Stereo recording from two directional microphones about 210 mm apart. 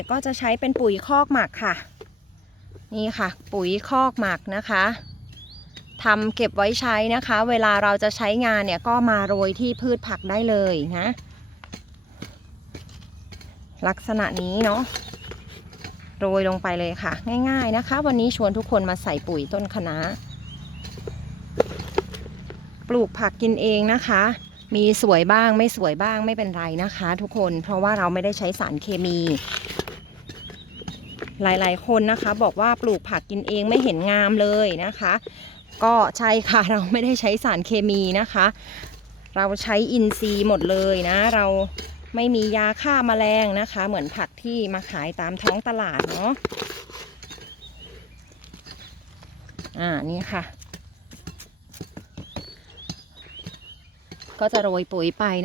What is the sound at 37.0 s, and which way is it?
Speech, 30° right (ahead or behind).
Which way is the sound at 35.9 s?
15° right (ahead or behind).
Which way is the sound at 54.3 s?
25° right (ahead or behind).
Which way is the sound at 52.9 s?
45° right (ahead or behind).